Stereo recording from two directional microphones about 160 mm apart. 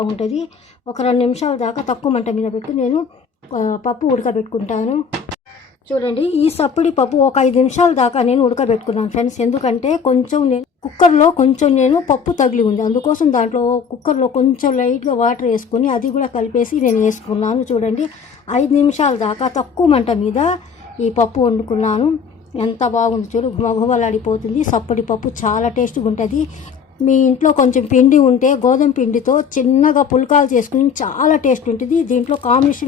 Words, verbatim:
ఉంటుంది. ఒక రెండు నిమిషాల దాకా తక్కువ మంట మీద పెట్టి నేను పప్పు ఉడకబెట్టుకుంటాను. చూడండి, ఈ సప్పడి పప్పు ఒక ఐదు నిమిషాల దాకా నేను ఉడకబెట్టుకున్నాను ఫ్రెండ్స్. ఎందుకంటే కొంచెం నేను కుక్కర్లో కొంచెం నేను పప్పు తగిలి ఉంది, అందుకోసం దాంట్లో కుక్కర్లో కొంచెం లైట్గా వాటర్ వేసుకొని అది కూడా కలిపేసి నేను వేసుకున్నాను. చూడండి, ఐదు నిమిషాల దాకా తక్కువ మంట మీద ఈ పప్పు వండుకున్నాను. ఎంత బాగుంది చూడు, గుమగుమలాడిపోతుంది. సప్పడి పప్పు చాలా టేస్ట్గా ఉంటుంది. మీ ఇంట్లో కొంచెం పిండి ఉంటే గోధుమ పిండితో చిన్నగా పుల్కాలు చేసుకుని చాలా టేస్ట్ ఉంటుంది. దీంట్లో కాంబినేషన్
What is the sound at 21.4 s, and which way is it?
A woman's voice, 35° left (ahead or behind).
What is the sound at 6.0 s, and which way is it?
A woman's voice, 35° left (ahead or behind).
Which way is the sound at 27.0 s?
50° left (ahead or behind).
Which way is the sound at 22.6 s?
45° left (ahead or behind).